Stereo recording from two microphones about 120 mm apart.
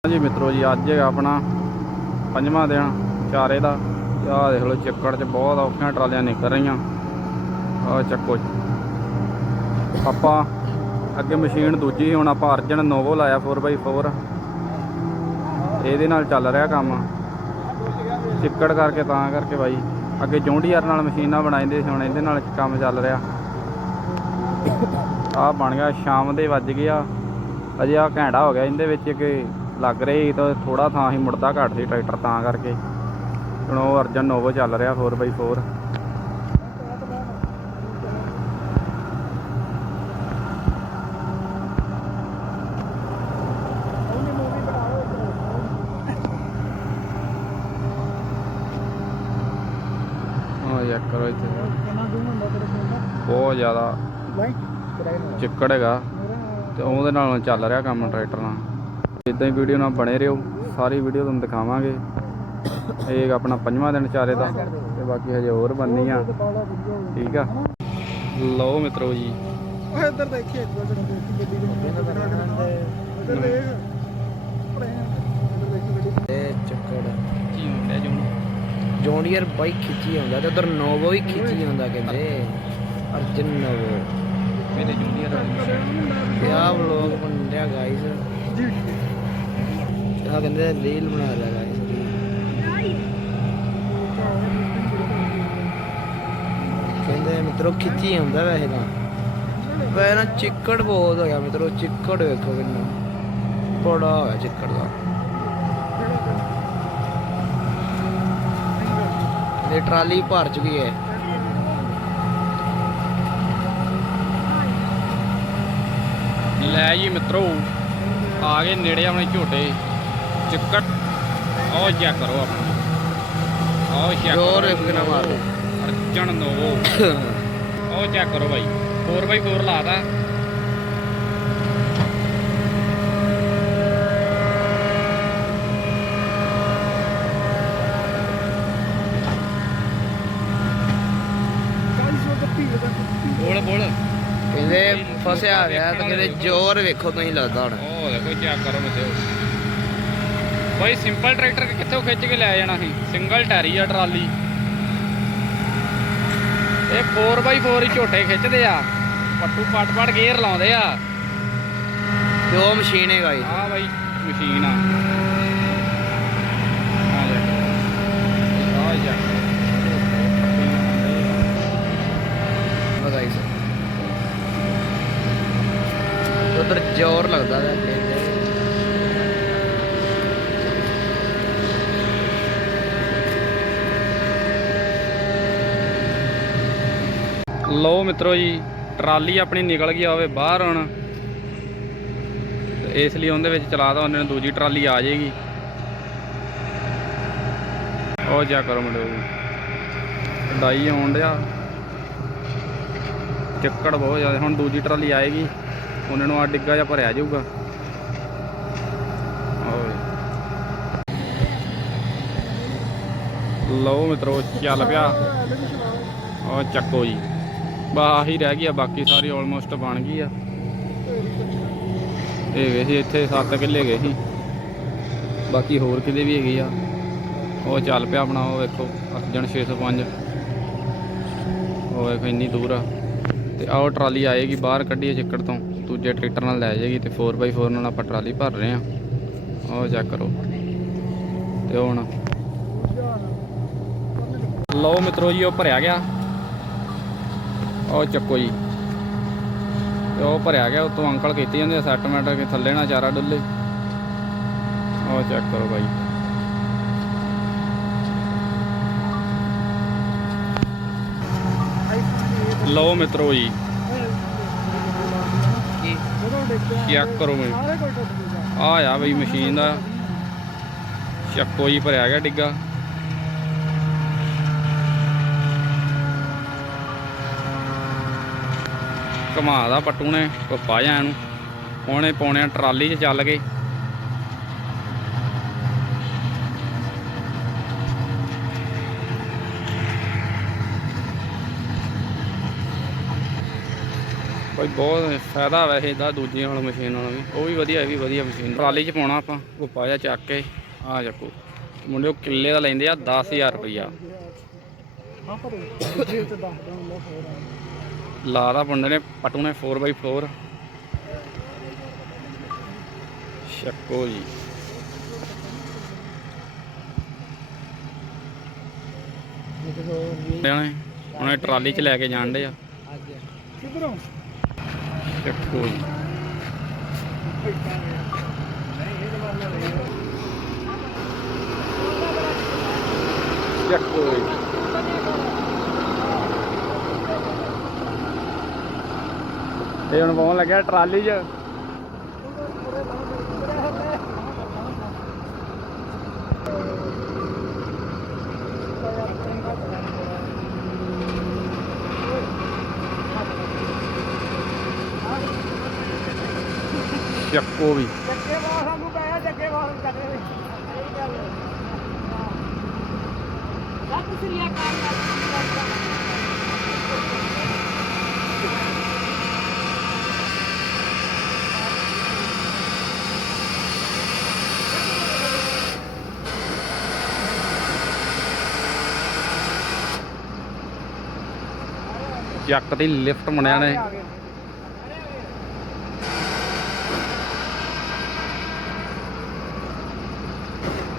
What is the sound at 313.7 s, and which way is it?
Speech, 35° left (ahead or behind).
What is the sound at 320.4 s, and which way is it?
Speech, 60° left (ahead or behind).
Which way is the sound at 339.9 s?
35° left (ahead or behind).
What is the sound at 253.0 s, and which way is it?
Speech, 35° left (ahead or behind).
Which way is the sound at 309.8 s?
25° left (ahead or behind).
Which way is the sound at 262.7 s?
35° left (ahead or behind).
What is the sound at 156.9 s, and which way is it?
Speech, 25° left (ahead or behind).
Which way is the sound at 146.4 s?
65° left (ahead or behind).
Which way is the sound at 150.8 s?
25° left (ahead or behind).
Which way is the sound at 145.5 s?
55° left (ahead or behind).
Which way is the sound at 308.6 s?
35° left (ahead or behind).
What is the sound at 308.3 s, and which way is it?
Speech, 50° left (ahead or behind).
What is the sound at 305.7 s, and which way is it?
Speech, centre (ahead or behind).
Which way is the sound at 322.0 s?
50° left (ahead or behind).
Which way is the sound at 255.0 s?
35° left (ahead or behind).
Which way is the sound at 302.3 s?
35° left (ahead or behind).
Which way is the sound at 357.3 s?
25° left (ahead or behind).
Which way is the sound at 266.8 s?
30° left (ahead or behind).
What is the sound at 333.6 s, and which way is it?
Speech, 10° left (ahead or behind).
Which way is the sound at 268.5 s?
40° left (ahead or behind).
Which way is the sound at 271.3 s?
35° left (ahead or behind).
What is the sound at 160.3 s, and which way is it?
Speech, 25° left (ahead or behind).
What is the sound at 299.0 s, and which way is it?
Speech, 25° left (ahead or behind).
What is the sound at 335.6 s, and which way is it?
Vehicle, 5° right (ahead or behind).